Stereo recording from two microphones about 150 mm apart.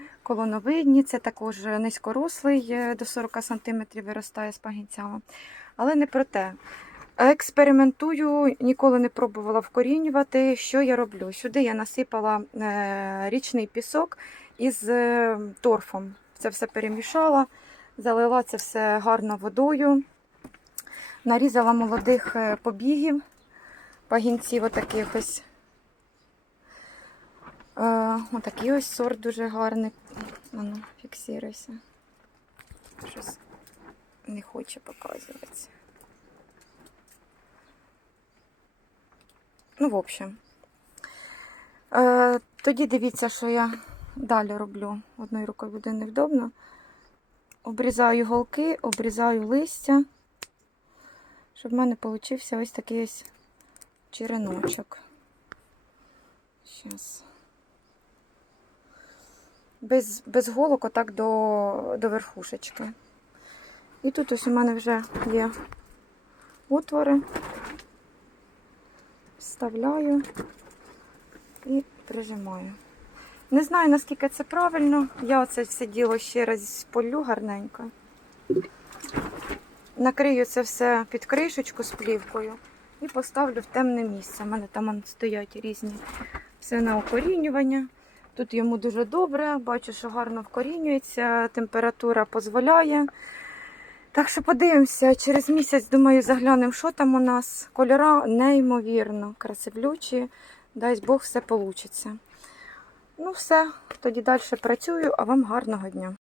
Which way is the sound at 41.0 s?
20° right (ahead or behind).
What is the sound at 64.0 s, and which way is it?
Speech, 30° right (ahead or behind).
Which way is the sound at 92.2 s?
30° right (ahead or behind).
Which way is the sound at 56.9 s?
30° right (ahead or behind).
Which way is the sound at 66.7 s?
5° right (ahead or behind).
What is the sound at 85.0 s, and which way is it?
Speech, 5° right (ahead or behind).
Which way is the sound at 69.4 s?
20° right (ahead or behind).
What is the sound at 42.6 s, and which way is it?
A woman's voice, 25° right (ahead or behind).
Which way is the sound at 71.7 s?
20° right (ahead or behind).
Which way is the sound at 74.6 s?
Centre (ahead or behind).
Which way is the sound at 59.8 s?
20° right (ahead or behind).